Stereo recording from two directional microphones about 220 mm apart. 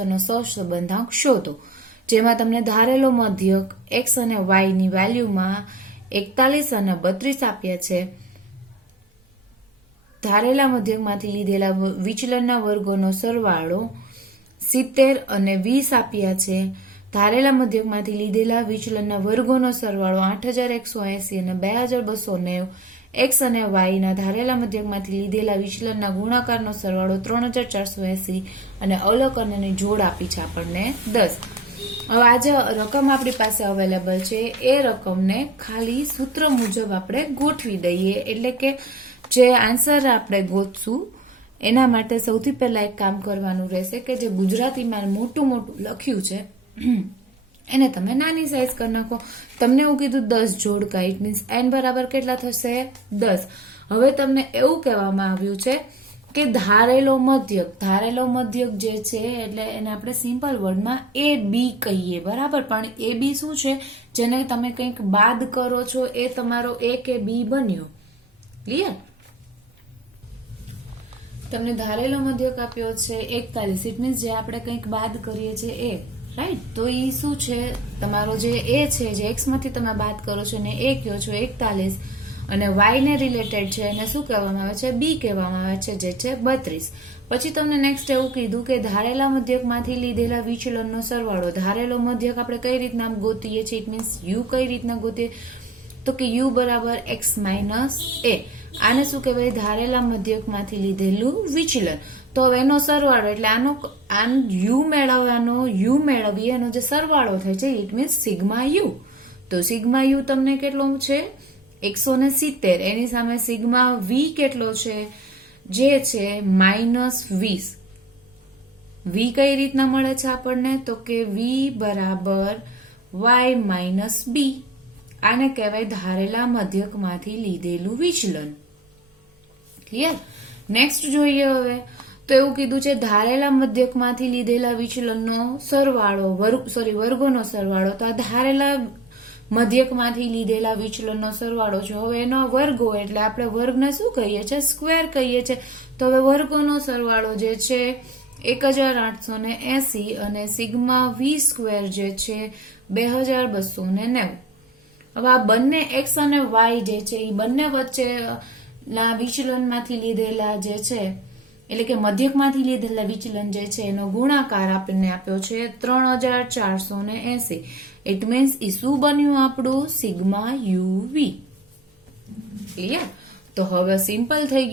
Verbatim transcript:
નો સહસંબંધાંક શોધો, જેમાં તમને ધારેલો મધ્યક એક્સ અને વાય ની વેલ્યુમાં એકતાલીસ અને બત્રીસ આપ્યા છે. ધારેલા મધ્યકમાંથી લીધેલા વિચલનના વર્ગોનો સરવાળો સિત્તેર અને વીસ આપ્યા છે. ધારેલા મધ્યકમાંથી લીધેલા વિચલનના વર્ગોનો સરવાળો આઠ હજાર એકસો એસી અને બે હજાર બસો નેવું. એક્સ અને વાયના ધારેલા મધ્યકમાંથી લીધેલા વિચલનના ગુણાકારનો સરવાળો ત્રણ હજાર ચારસો એસી અને અવલોકનની જોડ આપી છે આપણને દસ. હવે આ જે રકમ આપણી પાસે અવેલેબલ છે એ રકમને ખાલી સૂત્ર મુજબ આપણે ગોઠવી દઈએ, એટલે કે જે આન્સર આપણે ગોતશું એના માટે સૌથી પહેલા એક કામ કરવાનું રહેશે કે જે ગુજરાતીમાં મોટું મોટું લખ્યું છે એને તમે નાની સાઈઝ કરી નાખો. તમને એવું કીધું દસ જોડકા, ઇટ મીન્સ એન બરાબર કેટલા થશે? દસ. હવે તમને એવું કહેવામાં આવ્યું છે કે ધારેલો મધ્યક, ધારેલો મધ્યક જે છે એટલે એને આપણે સિમ્પલ વર્ડમાં એ બી કહીએ, બરાબર. પણ એ બી શું છે? જેને તમે કંઈક બાદ કરો છો એ તમારો એ કે બી બન્યો. ક્લિયર? તમને ધારેલો મધ્યક આપ્યો છે એકતાલીસ, ઇટ મીન્સ જે આપણે કંઈક બાદ કરીએ છીએ એ, રાઈટ. તો એ શું છે? તમારો જે એ છે, જે એક્સ માંથી તમે બાદ કરો છો ને એ કહો છો એકતાલીસ, અને વાય ને રિલેટેડ છે એને શું કહેવામાં આવે છે? બી કહેવામાં આવે છે, જે છે બત્રીસ. પછી તમને નેક્સ્ટ એવું કીધું કે ધારેલા મધ્યકમાંથી લીધેલા વિચલનનો સરવાળો. ધારેલો મધ્યક આપણે કઈ રીતના ગોતીએ છીએ? ઇટ મીન્સ યુ કઈ રીતના ગોતીએ? તો કે યુ બરાબર એક્સ માઇનસ એ. આને શું કહેવાય? ધારેલા મધ્યકમાંથી લીધેલું વિચલન. તો હવે એનો સરવાળો એટલે આનો આન યુ મેળવવાનો, યુ મેળવીએ એનો જે સરવાળો થાય છે ઇટ મીન્સ સિગ્મા યુ. તો સિગ્મા યુ તમને કેટલો છે? એકસો ને સિત્તેર. એની સામે સિગ્મા વી કેટલો છે? જે છે માઇનસ વીસ. વી કઈ રીતના મળે છે આપણને? તો કે વી બરાબર વાય માઇનસ બી. આને કહેવાય ધારેલા મધ્યકમાંથી લીધેલું વિચલન. ક્લિયર? નેક્સ્ટ જોઈએ હવે. તો એવું કીધું છે ધારેલા મધ્યકમાંથી લીધેલા વિચલનનો સરવાળો, વર્ગ સોરી વર્ગોનો સરવાળો. તો આ ધારેલા મધ્યકમાંથી લીધેલા વિચલનનો સરવાળો છે. હવે એનો વર્ગો એટલે આપણે વર્ગને શું કહીએ છીએ? સ્ક્વેર કહીએ છીએ. તો હવે વર્ગોનો સરવાળો જે છે એક હજાર આઠસો ને એસી અને સિગ્મા વી સ્ક્વેર જે છે બે હજાર બસો ને નેવું. હવે આ બંને એક્સ અને વાય જે છે એ બંને વચ્ચે ના વિચલનમાંથી લીધેલા જે છે એટલે કે મધ્યકમાંથી લીધેલા વિચલન જે છે એનો ગુણાકાર આપણને આપ્યો છે ત્રણ હજાર ચારસો ને એસી. ઇટ મીન્સ ઈ શું બન્યું આપણું? Sigma you V. ક્લિયર? તો હવે સિમ્પલ થઈ ગયું.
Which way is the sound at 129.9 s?
35° right (ahead or behind).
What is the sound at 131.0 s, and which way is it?
A woman's voice, 35° right (ahead or behind).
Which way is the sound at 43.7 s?
35° right (ahead or behind).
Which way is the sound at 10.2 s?
40° right (ahead or behind).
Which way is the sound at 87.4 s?
35° right (ahead or behind).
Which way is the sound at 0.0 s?
35° right (ahead or behind).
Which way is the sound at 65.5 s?
40° right (ahead or behind).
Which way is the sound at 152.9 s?
35° right (ahead or behind).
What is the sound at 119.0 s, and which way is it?
Speech, 40° right (ahead or behind).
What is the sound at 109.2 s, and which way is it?
Speech, 40° right (ahead or behind).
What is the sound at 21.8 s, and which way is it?
A woman's voice, 35° right (ahead or behind).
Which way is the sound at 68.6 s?
50° right (ahead or behind).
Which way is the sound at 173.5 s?
40° right (ahead or behind).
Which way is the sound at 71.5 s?
35° right (ahead or behind).